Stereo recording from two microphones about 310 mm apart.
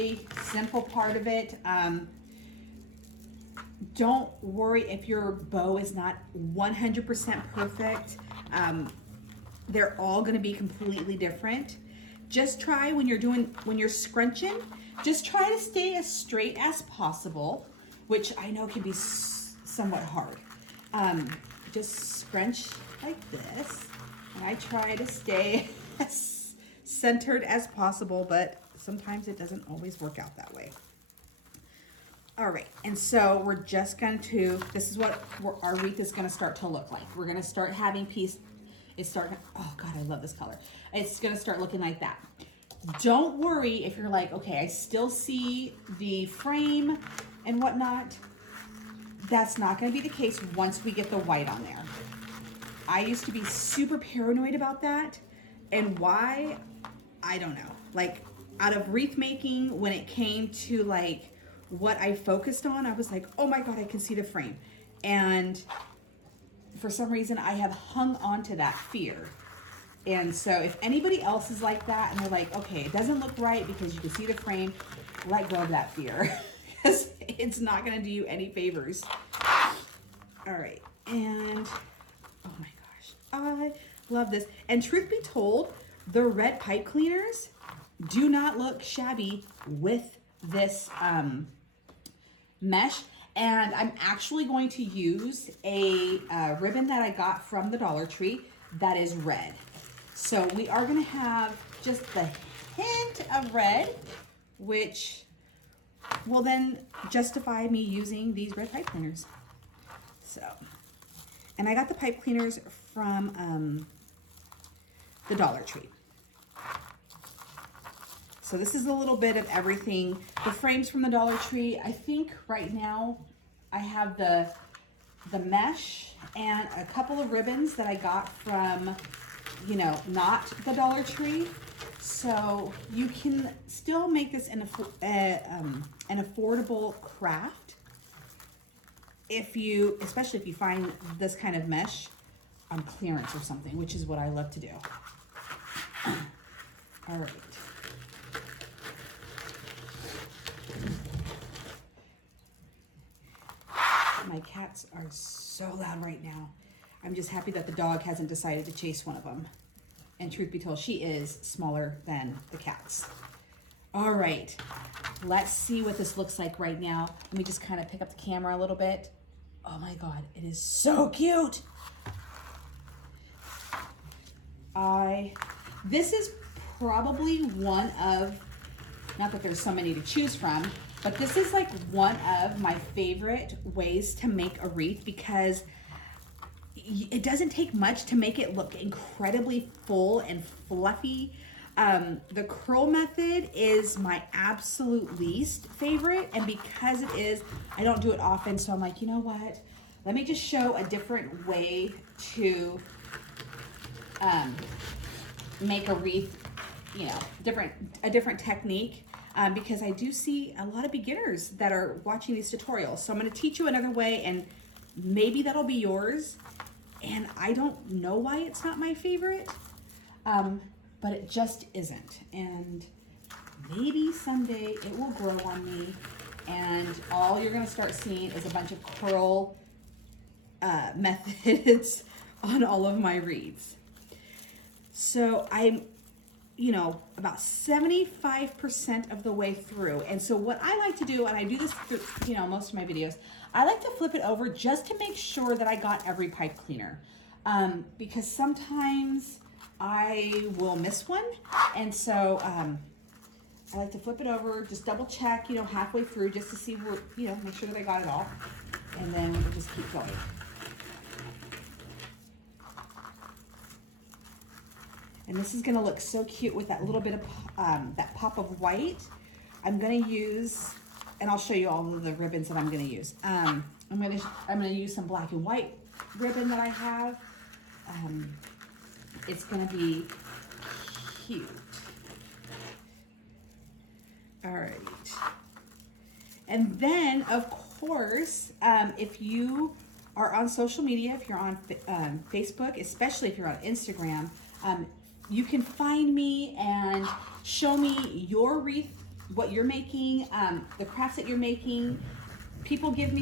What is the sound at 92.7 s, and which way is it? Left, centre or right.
Speech, centre.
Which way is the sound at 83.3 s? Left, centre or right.
Left.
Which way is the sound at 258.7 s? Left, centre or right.
Centre.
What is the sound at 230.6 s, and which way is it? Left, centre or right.
A woman's voice, left.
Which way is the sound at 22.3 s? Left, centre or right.
Centre.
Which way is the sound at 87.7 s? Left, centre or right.
Centre.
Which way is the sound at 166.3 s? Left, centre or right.
Centre.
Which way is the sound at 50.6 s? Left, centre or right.
Centre.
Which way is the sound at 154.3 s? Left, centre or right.
Left.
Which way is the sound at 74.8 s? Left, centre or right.
Centre.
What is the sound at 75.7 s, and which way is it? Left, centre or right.
Speech, centre.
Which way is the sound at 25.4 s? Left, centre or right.
Centre.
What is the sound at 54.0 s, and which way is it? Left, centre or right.
A woman's voice, left.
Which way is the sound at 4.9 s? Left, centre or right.
Centre.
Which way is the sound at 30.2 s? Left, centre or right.
Left.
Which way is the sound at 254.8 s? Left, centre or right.
Centre.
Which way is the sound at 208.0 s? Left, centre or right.
Left.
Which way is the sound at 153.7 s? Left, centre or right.
Centre.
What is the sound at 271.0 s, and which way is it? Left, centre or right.
Speech, left.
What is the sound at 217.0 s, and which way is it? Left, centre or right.
A woman's voice, left.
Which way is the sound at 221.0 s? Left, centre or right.
Centre.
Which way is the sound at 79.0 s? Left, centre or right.
Centre.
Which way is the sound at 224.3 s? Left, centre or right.
Centre.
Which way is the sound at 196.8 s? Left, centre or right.
Left.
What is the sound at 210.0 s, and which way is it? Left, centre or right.
A woman's voice, left.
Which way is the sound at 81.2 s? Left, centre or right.
Left.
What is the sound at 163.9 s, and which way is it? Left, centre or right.
A woman's voice, left.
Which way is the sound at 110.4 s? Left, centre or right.
Left.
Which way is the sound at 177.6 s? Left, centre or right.
Centre.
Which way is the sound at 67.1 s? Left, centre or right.
Centre.